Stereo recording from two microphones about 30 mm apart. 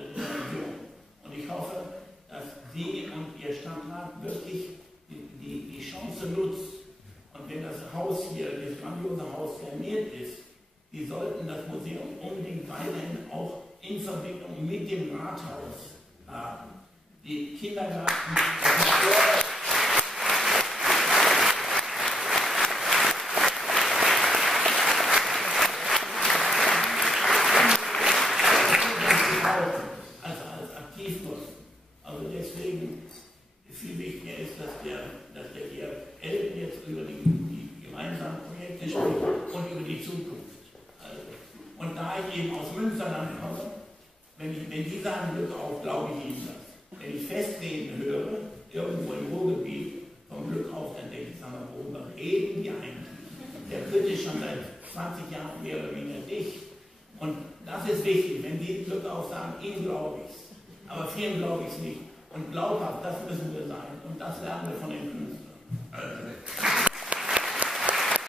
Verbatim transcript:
Region. Und ich hoffe, dass Sie und Ihr Stadtrat wirklich die, die, die Chance nutzt. Und wenn das Haus hier, das grandiose Haus saniert ist, die sollten das Museum unbedingt weiterhin auch in Verbindung mit dem Rathaus haben. Die Kindergarten, also als Aktivkosten. Also deswegen viel wichtiger ist, dass der, dass der G F L jetzt über die, die gemeinsamen Projekte spricht und über die Zukunft. Also, und da ich eben aus Münsterland komme, wenn, ich, wenn die sagen Glück auf, glaube ich Ihnen das. Wenn ich Festreden höre, irgendwo im Ruhrgebiet, vom Glück auf, dann denke ich, sag mal, worüber reden die eigentlich? Der Pütt ist schon seit zwanzig Jahren mehr oder weniger dicht. Und das ist wichtig, wenn die Glück auf sagen, ihnen glaube ich es. Aber vielen glaube ich es nicht. Und glaubhaft, das müssen wir sein. Und das lernen wir von den Künstlern.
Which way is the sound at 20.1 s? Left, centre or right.
Centre.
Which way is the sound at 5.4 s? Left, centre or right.
Centre.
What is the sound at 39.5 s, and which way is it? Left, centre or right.
Bow-wow, centre.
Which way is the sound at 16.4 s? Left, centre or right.
Centre.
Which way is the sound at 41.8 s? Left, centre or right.
Centre.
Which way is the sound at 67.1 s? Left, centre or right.
Right.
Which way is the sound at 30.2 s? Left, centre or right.
Centre.